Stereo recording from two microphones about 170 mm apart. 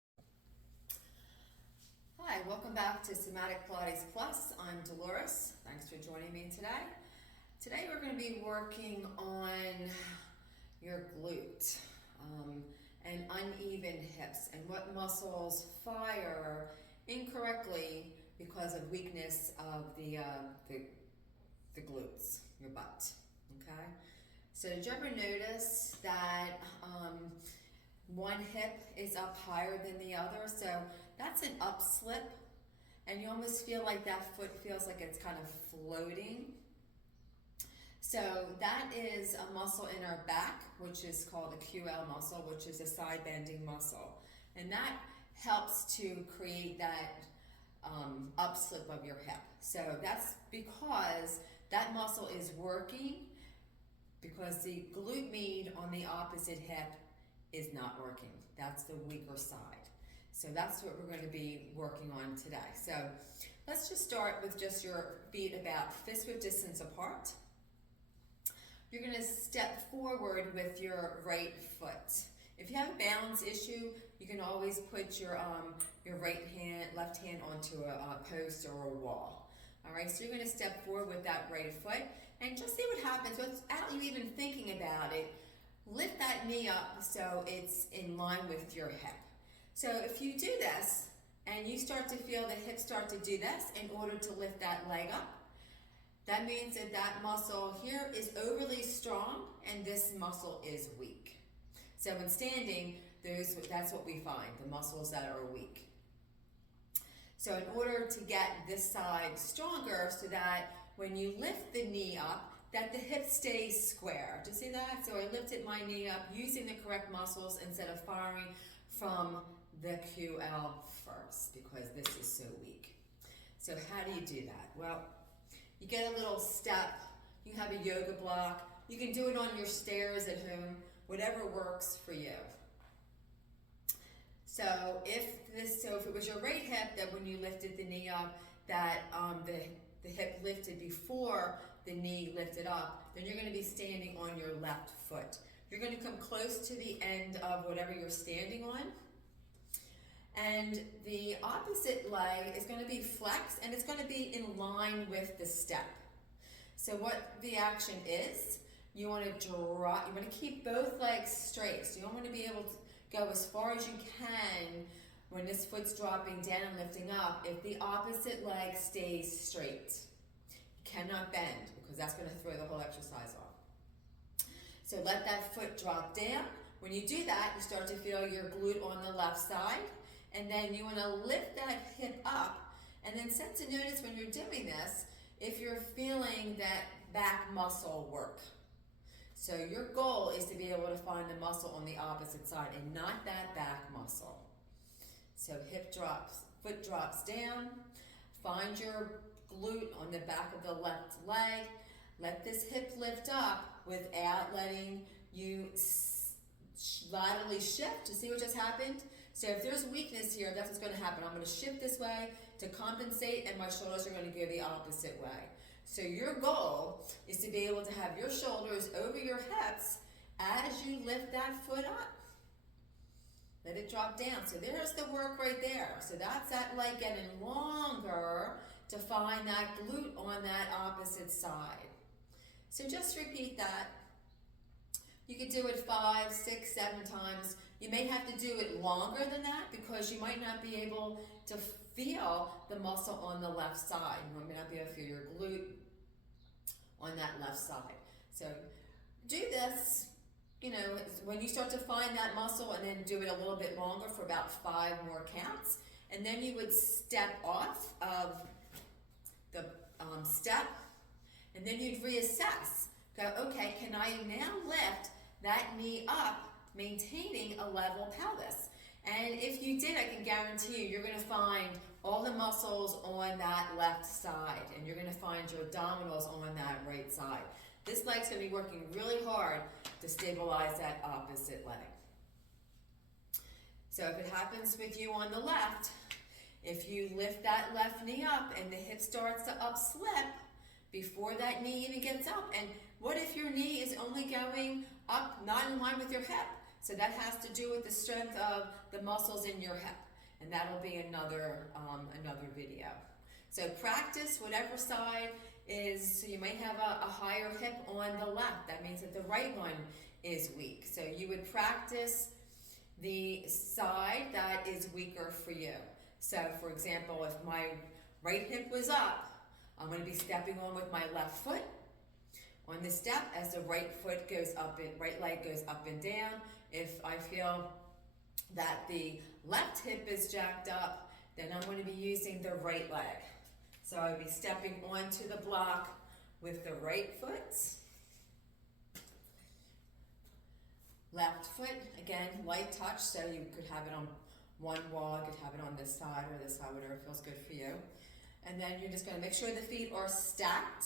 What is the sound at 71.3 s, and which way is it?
Speech, 20° left (ahead or behind).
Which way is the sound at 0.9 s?
45° left (ahead or behind).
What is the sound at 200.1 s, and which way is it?
Speech, 25° left (ahead or behind).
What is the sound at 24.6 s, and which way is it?
A woman's voice, 20° left (ahead or behind).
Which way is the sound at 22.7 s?
20° left (ahead or behind).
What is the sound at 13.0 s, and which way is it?
A woman's voice, 20° left (ahead or behind).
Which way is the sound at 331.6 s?
Centre (ahead or behind).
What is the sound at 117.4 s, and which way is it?
A woman's voice, 20° left (ahead or behind).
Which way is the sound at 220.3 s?
20° left (ahead or behind).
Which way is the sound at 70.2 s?
20° left (ahead or behind).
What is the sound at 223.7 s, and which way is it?
A woman's voice, 25° left (ahead or behind).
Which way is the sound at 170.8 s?
20° left (ahead or behind).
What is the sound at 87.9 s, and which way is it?
A woman's voice, 20° left (ahead or behind).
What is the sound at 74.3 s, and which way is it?
Speech, 20° left (ahead or behind).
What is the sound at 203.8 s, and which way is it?
Speech, 25° left (ahead or behind).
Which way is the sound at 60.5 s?
20° left (ahead or behind).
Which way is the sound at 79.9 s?
20° left (ahead or behind).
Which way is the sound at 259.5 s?
20° left (ahead or behind).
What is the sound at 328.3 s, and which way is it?
Speech, 20° left (ahead or behind).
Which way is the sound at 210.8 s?
25° left (ahead or behind).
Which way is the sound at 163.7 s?
25° left (ahead or behind).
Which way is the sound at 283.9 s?
20° left (ahead or behind).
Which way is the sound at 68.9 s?
20° left (ahead or behind).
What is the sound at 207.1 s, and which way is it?
Speech, 25° left (ahead or behind).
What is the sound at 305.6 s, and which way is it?
Music, 20° left (ahead or behind).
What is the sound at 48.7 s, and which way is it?
A woman's voice, 20° left (ahead or behind).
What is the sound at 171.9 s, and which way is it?
A woman's voice, 25° left (ahead or behind).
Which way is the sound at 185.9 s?
25° left (ahead or behind).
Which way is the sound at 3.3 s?
20° left (ahead or behind).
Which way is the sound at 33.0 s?
20° left (ahead or behind).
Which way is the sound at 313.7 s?
20° left (ahead or behind).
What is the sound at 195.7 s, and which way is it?
A woman's voice, 20° left (ahead or behind).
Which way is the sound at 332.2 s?
20° left (ahead or behind).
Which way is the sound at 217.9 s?
20° left (ahead or behind).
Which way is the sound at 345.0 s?
25° left (ahead or behind).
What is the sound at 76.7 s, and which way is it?
Speech, 20° left (ahead or behind).